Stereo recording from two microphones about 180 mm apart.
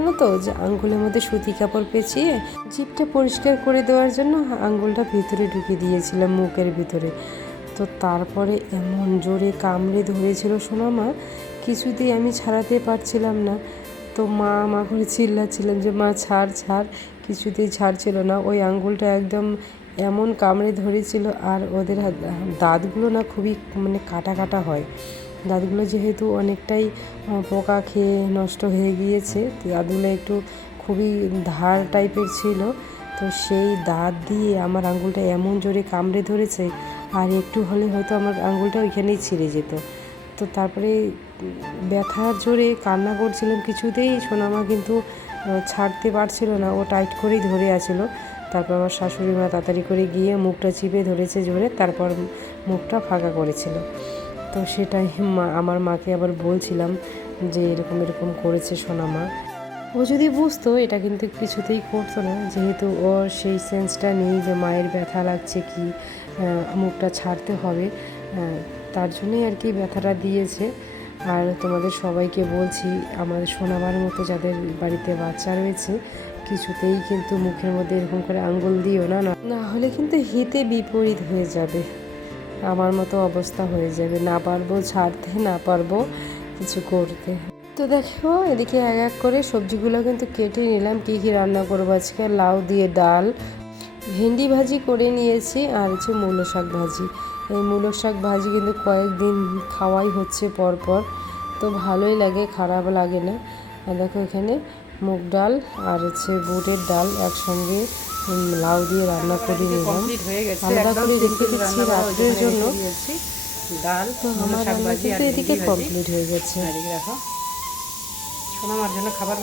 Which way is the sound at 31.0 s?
15° left (ahead or behind).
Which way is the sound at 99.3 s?
Centre (ahead or behind).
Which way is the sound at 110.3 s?
15° left (ahead or behind).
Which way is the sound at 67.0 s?
15° left (ahead or behind).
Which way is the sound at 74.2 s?
15° left (ahead or behind).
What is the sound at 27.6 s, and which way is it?
Speech, 15° left (ahead or behind).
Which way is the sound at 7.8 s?
15° left (ahead or behind).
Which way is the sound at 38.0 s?
Centre (ahead or behind).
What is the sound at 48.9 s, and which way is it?
A woman's voice, 10° left (ahead or behind).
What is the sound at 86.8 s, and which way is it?
Speech, centre (ahead or behind).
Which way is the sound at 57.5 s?
15° left (ahead or behind).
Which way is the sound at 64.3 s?
Centre (ahead or behind).